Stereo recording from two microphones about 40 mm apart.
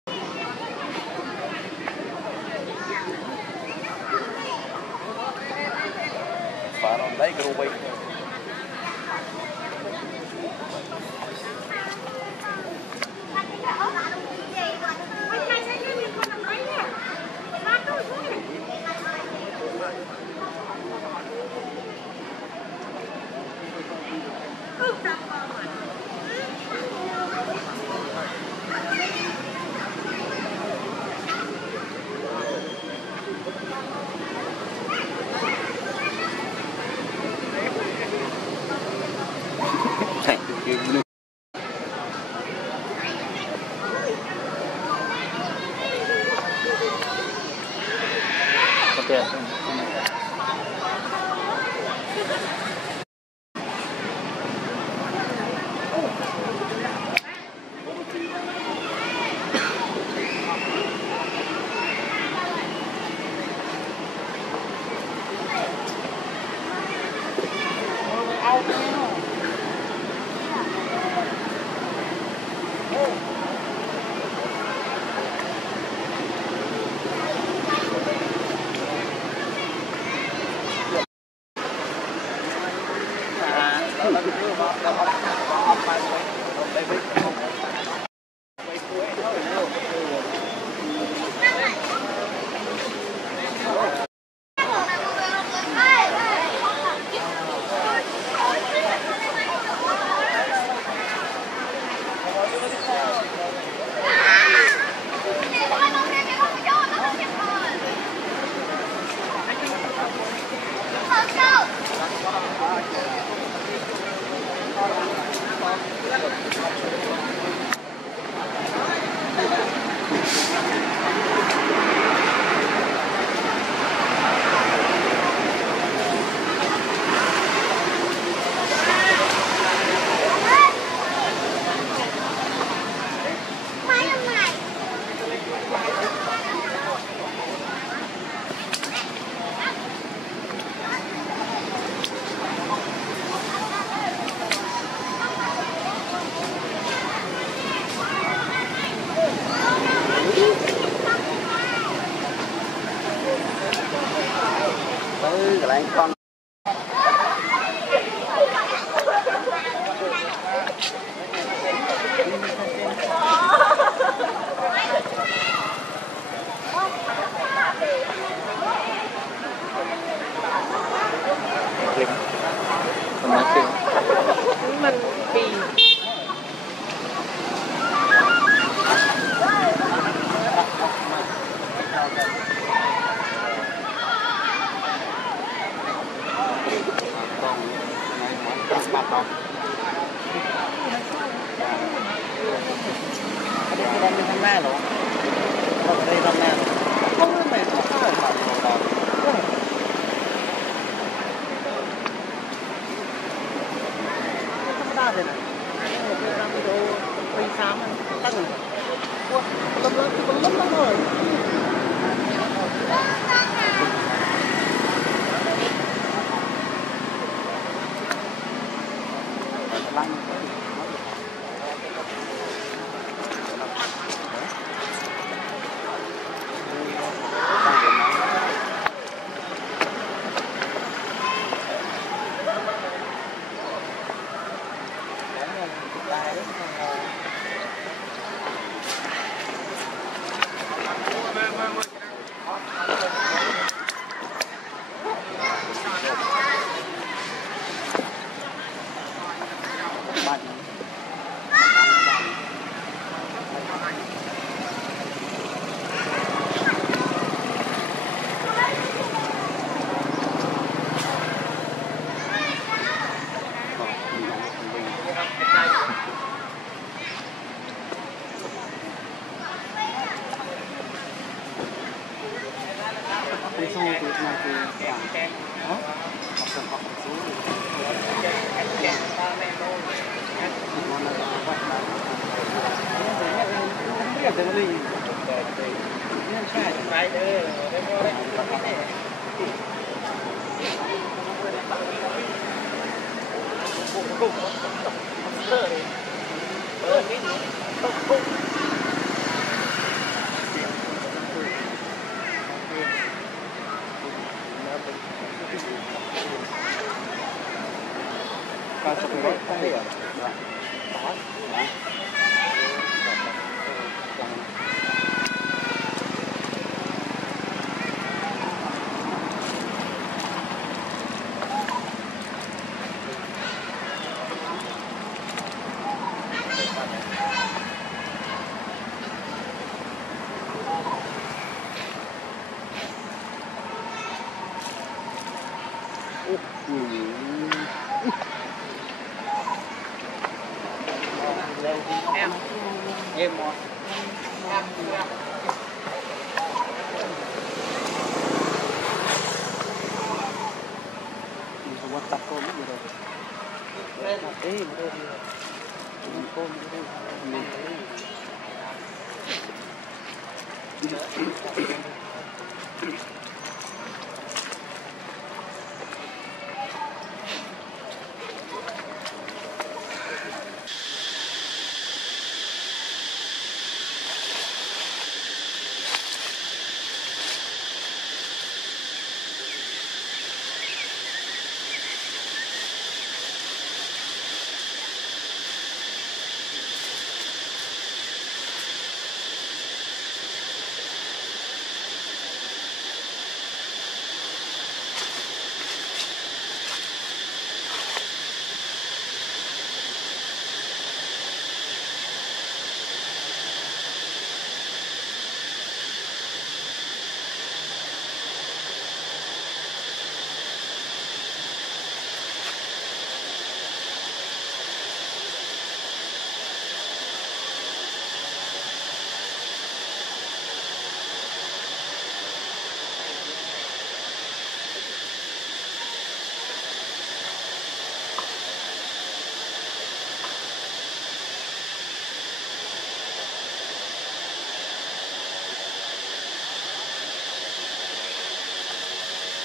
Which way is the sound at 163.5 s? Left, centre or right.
Centre.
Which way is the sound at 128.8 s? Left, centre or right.
Centre.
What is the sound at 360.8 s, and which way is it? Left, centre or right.
Speech, left.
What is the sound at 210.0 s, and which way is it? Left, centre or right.
Speech, left.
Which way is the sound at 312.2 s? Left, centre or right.
Left.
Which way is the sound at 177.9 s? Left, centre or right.
Centre.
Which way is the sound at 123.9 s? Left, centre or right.
Centre.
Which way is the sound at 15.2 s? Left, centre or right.
Left.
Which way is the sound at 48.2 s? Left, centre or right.
Left.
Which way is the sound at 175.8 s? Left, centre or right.
Centre.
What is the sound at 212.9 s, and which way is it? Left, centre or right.
Vehicle, left.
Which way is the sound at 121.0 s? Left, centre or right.
Centre.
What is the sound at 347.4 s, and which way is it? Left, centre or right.
Vehicle, centre.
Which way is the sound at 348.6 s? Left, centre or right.
Left.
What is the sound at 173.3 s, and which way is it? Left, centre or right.
Chatter, centre.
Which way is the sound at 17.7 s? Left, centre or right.
Left.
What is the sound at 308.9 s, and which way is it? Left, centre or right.
Speech, left.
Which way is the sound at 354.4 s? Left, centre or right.
Left.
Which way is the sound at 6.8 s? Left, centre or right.
Left.